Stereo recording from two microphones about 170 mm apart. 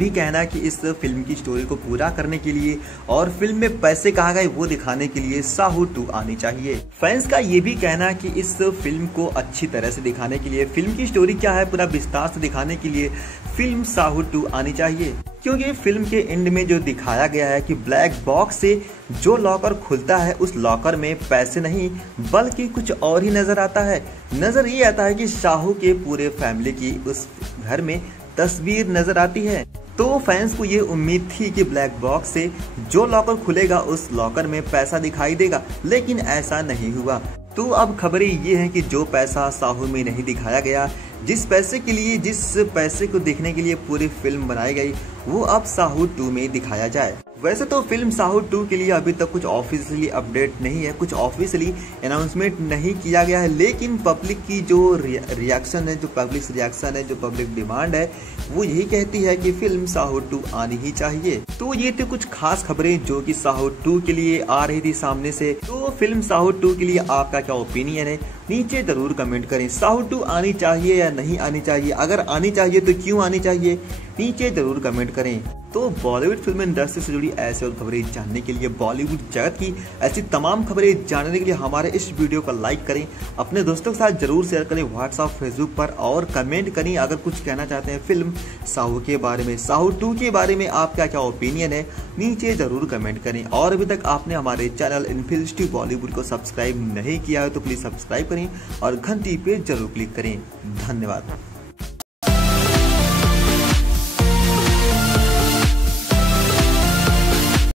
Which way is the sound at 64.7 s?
10° right (ahead or behind).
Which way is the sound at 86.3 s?
15° right (ahead or behind).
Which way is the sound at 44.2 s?
20° right (ahead or behind).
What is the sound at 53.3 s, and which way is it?
Speech, 20° right (ahead or behind).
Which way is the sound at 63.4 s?
5° right (ahead or behind).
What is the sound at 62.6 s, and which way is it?
Speech, 20° right (ahead or behind).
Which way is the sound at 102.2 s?
Centre (ahead or behind).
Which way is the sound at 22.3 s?
10° right (ahead or behind).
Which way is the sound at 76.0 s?
10° right (ahead or behind).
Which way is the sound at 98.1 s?
15° right (ahead or behind).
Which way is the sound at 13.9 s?
5° right (ahead or behind).